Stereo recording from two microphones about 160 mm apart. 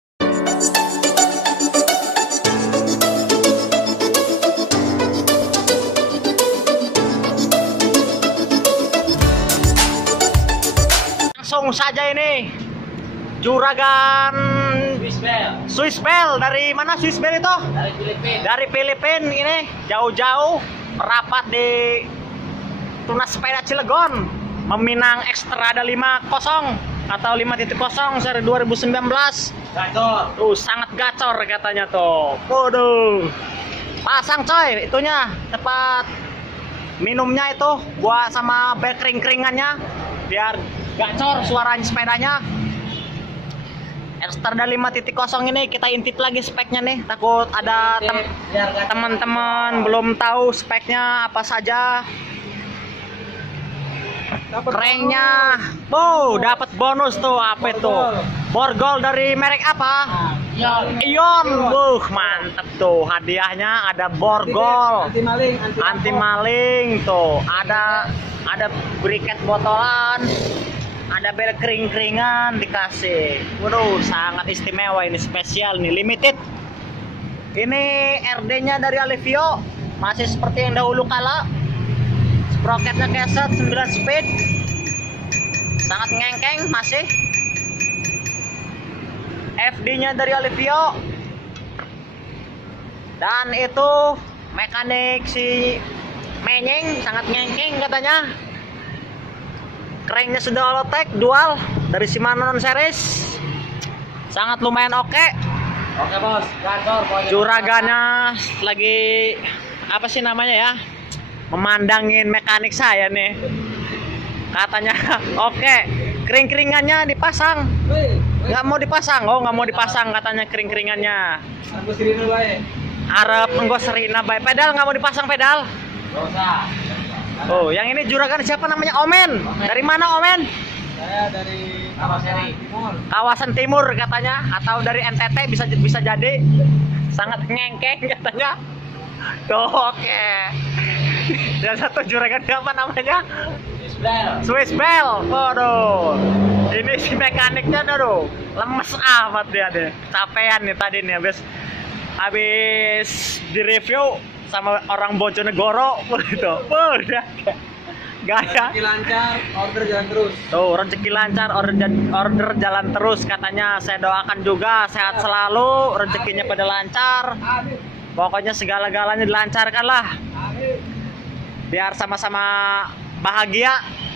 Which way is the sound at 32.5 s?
25° left (ahead or behind).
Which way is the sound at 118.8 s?
Centre (ahead or behind).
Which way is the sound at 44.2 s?
20° left (ahead or behind).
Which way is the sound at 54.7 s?
25° left (ahead or behind).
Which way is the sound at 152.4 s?
10° left (ahead or behind).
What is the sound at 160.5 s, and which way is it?
Speech, 10° left (ahead or behind).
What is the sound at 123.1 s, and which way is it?
A man's voice, centre (ahead or behind).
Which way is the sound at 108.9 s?
40° left (ahead or behind).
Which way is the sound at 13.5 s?
15° left (ahead or behind).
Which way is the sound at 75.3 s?
40° left (ahead or behind).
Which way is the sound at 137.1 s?
5° right (ahead or behind).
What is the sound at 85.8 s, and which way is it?
Speech, 5° left (ahead or behind).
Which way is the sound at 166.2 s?
25° left (ahead or behind).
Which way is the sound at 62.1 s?
5° left (ahead or behind).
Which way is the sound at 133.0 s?
15° left (ahead or behind).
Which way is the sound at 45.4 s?
35° left (ahead or behind).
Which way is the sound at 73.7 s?
20° left (ahead or behind).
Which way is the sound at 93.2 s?
20° left (ahead or behind).